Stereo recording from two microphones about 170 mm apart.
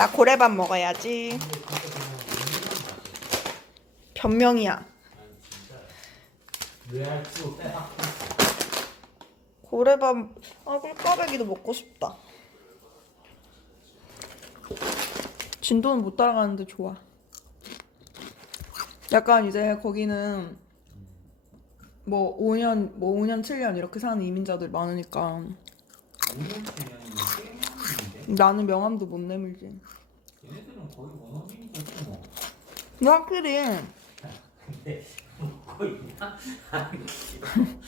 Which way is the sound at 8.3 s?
20° right (ahead or behind).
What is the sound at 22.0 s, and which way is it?
Speech, 60° left (ahead or behind).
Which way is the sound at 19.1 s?
60° left (ahead or behind).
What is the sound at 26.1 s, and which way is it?
Biting, 65° left (ahead or behind).